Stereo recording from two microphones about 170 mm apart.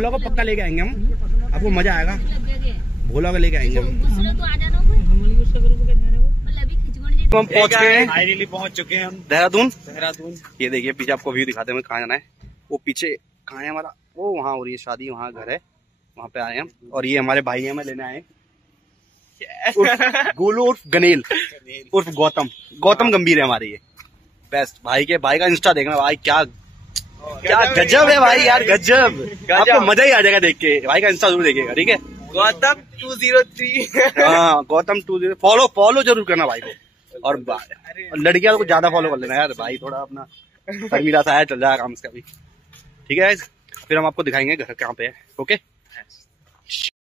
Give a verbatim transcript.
भोला को पक्का लेके आएंगे हम, आपको मजा आएगा। भोला को लेके आएंगे हम। हम पहुंच गए हैं, फाइनली पहुंच चुके हैं हम देहरादून। देहरादून ये देखिए पीछे, आपको व्यू दिखाते हैं कहाँ जाना है। वो पीछे कहाँ है हमारा, वो वहाँ हो रही है शादी, वहाँ घर है, वहाँ पे आए हम। और ये हमारे भाई हमें लेने आए गोलू उर्फ गनेल उर्फ गौतम गौतम गंभीर है हमारे ये बेस्ट भाई के। भाई का इंस्टा देखना भाई, क्या क्या गजब है भाई यार, गजब, आपको मजा ही आ जाएगा देख के। भाई का इंस्टा जरूर देखिएगा, ठीक है। गौतम टू जीरो थ्री हाँ Gautam to zero follow follow जरूर करना भाई को। और लड़कियां को ज्यादा फॉलो कर लेना यार, भाई थोड़ा अपना शर्मीला सा है, चल जाएगा काम इसका भी, ठीक है। फिर हम आपको दिखाएंगे घर कहाँ पे है, ओके।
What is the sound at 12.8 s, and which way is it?
A man's voice, 25° left (ahead or behind).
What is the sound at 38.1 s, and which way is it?
A man's voice, 10° right (ahead or behind).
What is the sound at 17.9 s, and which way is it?
Speech, 10° right (ahead or behind).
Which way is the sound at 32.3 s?
15° left (ahead or behind).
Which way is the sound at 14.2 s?
20° right (ahead or behind).